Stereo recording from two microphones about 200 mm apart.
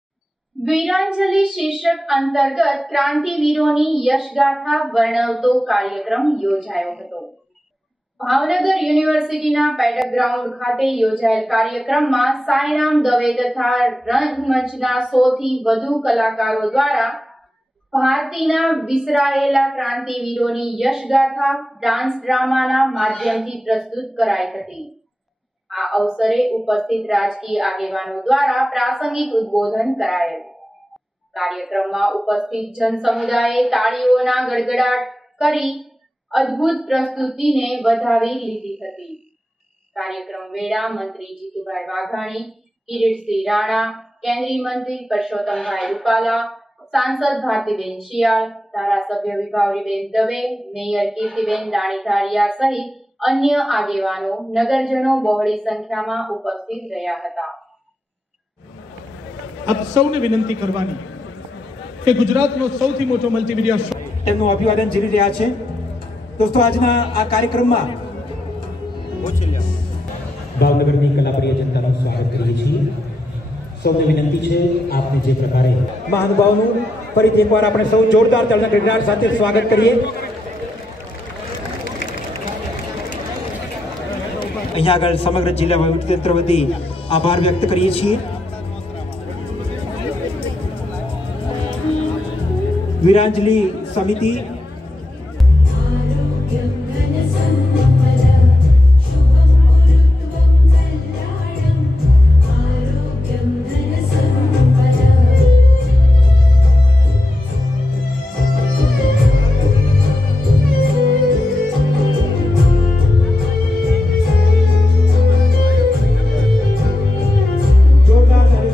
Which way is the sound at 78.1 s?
65° left (ahead or behind).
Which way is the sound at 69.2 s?
40° left (ahead or behind).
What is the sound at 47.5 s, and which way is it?
Speech, centre (ahead or behind).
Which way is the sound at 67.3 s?
25° left (ahead or behind).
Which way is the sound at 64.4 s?
30° left (ahead or behind).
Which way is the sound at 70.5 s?
50° left (ahead or behind).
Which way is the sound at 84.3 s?
30° left (ahead or behind).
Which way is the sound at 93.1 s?
30° left (ahead or behind).